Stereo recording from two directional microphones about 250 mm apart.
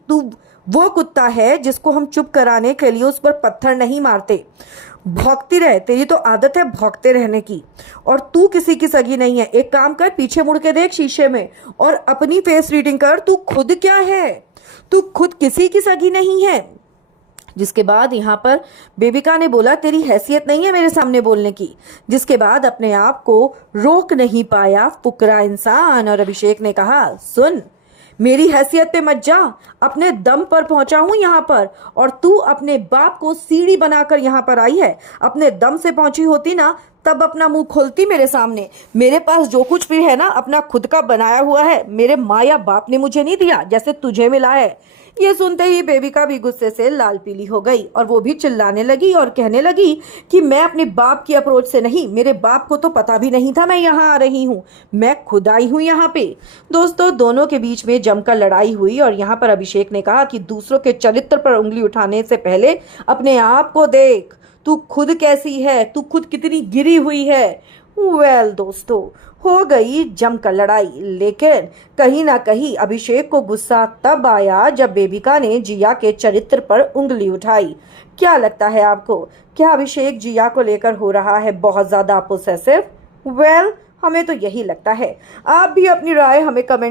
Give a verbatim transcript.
तू वो कुत्ता है जिसको हम चुप कराने के लिए उस पर पत्थर नहीं मारते। भौंकती रहे, तेरी तो आदत है भौंकते रहने की, और तू किसी की सगी नहीं है। एक काम कर, पीछे मुड़ के देख शीशे में और अपनी फेस रीडिंग कर, तू खुद क्या है, तू खुद किसी की सगी नहीं है। जिसके बाद यहाँ पर बेबिका ने बोला तेरी हैसियत नहीं है मेरे सामने बोलने की। जिसके बाद अपने आप को रोक नहीं पाया फुकरा इंसान, और अभिषेक ने कहा सुन, मेरी हैसियत पे मत जा, अपने दम पर पहुंचा हूं यहाँ पर, और तू अपने बाप को सीढ़ी बनाकर यहाँ पर आई है। अपने दम से पहुंची होती ना तब अपना मुंह खोलती मेरे सामने। मेरे पास जो कुछ भी है ना अपना खुद का बनाया हुआ है, मेरे माँ या बाप ने मुझे नहीं दिया जैसे तुझे मिला है। ये सुनते ही बेबिका भी गुस्से से लाल पीली हो गई और वो भी चिल्लाने लगी और कहने लगी कि मैं अपने बाप की अप्रोच से नहीं, मेरे बाप को तो पता भी नहीं था मैं यहाँ आ रही हूँ, मैं खुद आई हूँ यहाँ पे। दोस्तों, दोनों के बीच में जमकर लड़ाई हुई और यहाँ पर अभिषेक ने कहा कि दूसरों के चरित्र पर उंगली उठाने से पहले अपने आप को देख, तू खुद कैसी है, तू खुद कितनी गिरी हुई है। वेल well, दोस्तों, हो गई जमकर लड़ाई, लेकिन कहीं ना कहीं अभिषेक को गुस्सा तब आया जब बेबिका ने जिया के चरित्र पर उंगली उठाई। क्या लगता है आपको, क्या अभिषेक जिया को लेकर हो रहा है बहुत ज्यादा पोसेसिव? वेल well, हमें तो यही लगता है। आप भी अपनी राय हमें कमेंट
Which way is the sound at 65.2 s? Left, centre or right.
Right.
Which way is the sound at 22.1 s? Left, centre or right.
Right.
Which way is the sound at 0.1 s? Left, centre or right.
Right.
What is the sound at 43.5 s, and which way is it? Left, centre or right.
A woman's voice, right.